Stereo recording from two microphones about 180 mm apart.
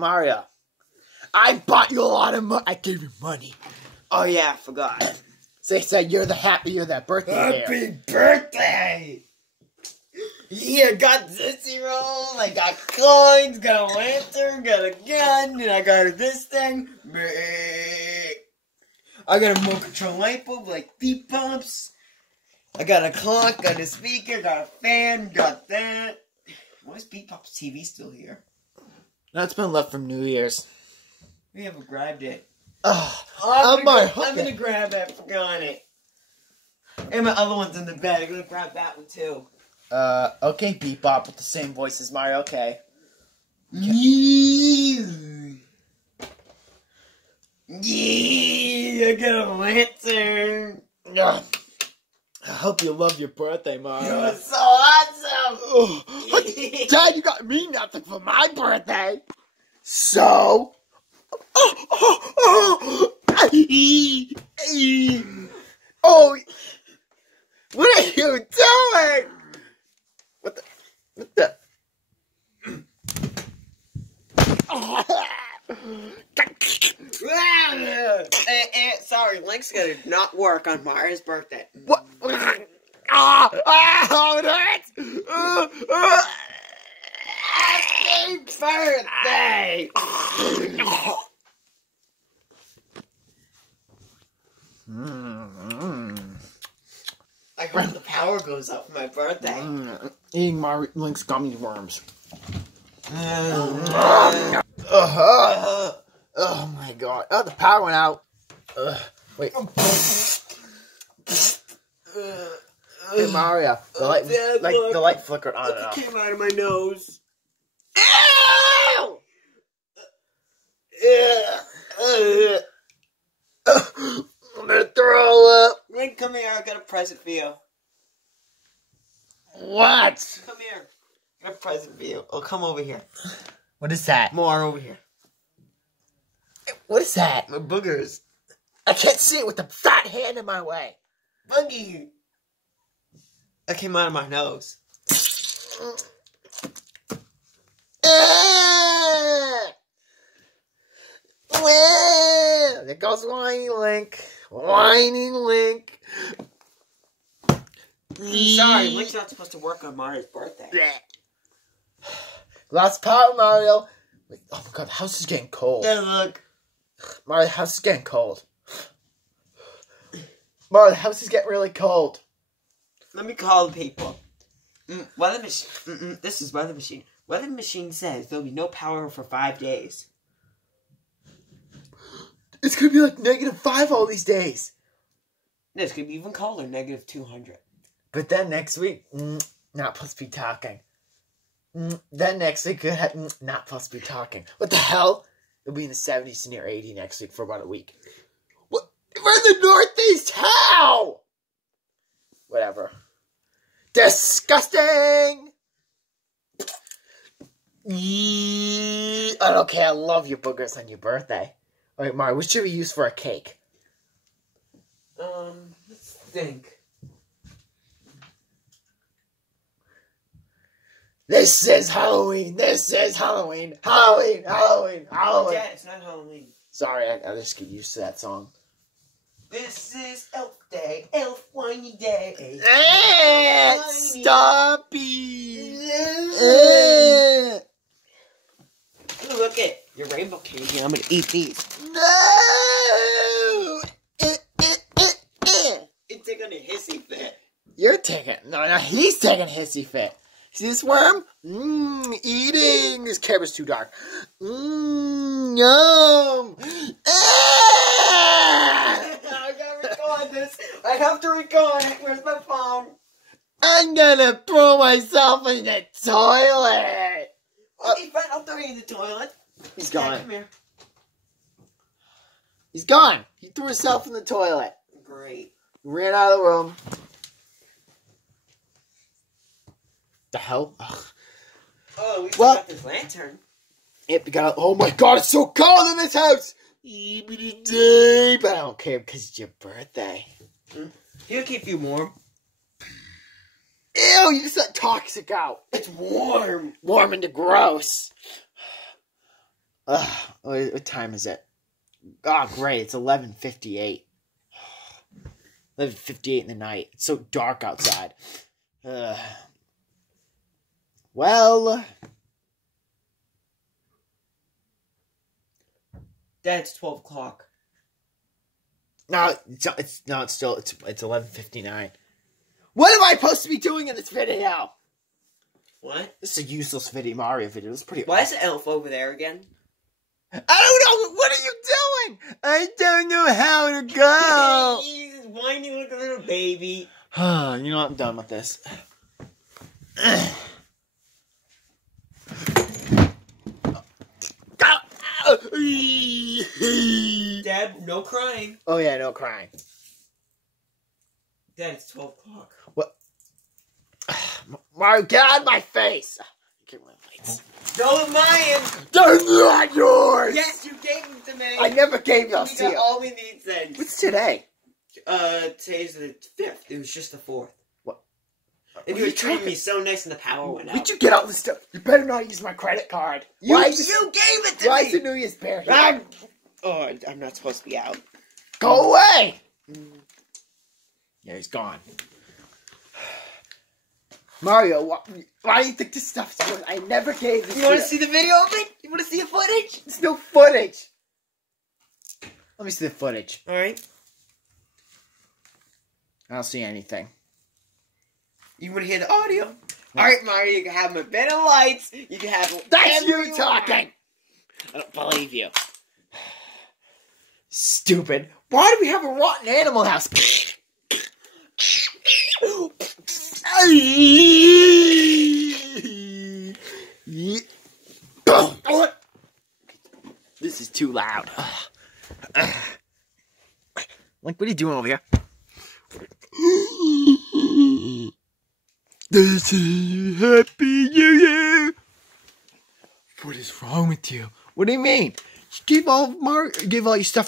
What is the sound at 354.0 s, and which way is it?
Speech, 20° left (ahead or behind).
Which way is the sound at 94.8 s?
20° right (ahead or behind).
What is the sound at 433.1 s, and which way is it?
Speech, 25° left (ahead or behind).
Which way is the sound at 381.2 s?
25° left (ahead or behind).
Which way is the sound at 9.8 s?
45° right (ahead or behind).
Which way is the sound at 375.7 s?
45° right (ahead or behind).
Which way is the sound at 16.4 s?
45° left (ahead or behind).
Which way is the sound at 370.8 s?
20° left (ahead or behind).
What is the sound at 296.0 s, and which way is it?
Speech, 70° left (ahead or behind).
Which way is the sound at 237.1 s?
30° right (ahead or behind).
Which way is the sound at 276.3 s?
5° left (ahead or behind).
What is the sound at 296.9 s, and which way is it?
Speech, 35° left (ahead or behind).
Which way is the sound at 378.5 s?
25° left (ahead or behind).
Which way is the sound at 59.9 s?
20° left (ahead or behind).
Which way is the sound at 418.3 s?
25° left (ahead or behind).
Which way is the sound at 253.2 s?
25° right (ahead or behind).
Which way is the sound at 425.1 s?
20° left (ahead or behind).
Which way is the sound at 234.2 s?
25° right (ahead or behind).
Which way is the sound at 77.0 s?
60° left (ahead or behind).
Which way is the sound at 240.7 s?
40° right (ahead or behind).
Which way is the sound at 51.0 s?
25° right (ahead or behind).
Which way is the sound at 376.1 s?
40° right (ahead or behind).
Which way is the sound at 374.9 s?
20° left (ahead or behind).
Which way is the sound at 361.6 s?
15° left (ahead or behind).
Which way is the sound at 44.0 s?
35° left (ahead or behind).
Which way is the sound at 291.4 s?
65° left (ahead or behind).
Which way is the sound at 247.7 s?
35° right (ahead or behind).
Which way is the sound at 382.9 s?
15° left (ahead or behind).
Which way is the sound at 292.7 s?
70° left (ahead or behind).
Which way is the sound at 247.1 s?
65° right (ahead or behind).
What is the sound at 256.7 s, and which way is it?
Speech, 35° right (ahead or behind).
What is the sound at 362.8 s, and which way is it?
A man's voice, 65° right (ahead or behind).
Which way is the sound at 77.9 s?
55° left (ahead or behind).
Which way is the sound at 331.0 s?
30° left (ahead or behind).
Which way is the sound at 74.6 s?
10° right (ahead or behind).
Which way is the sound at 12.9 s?
40° left (ahead or behind).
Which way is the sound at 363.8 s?
15° left (ahead or behind).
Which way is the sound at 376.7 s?
60° right (ahead or behind).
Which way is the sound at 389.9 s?
15° left (ahead or behind).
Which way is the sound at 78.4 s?
55° left (ahead or behind).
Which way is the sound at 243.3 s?
35° right (ahead or behind).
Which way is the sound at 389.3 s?
30° right (ahead or behind).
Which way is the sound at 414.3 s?
15° left (ahead or behind).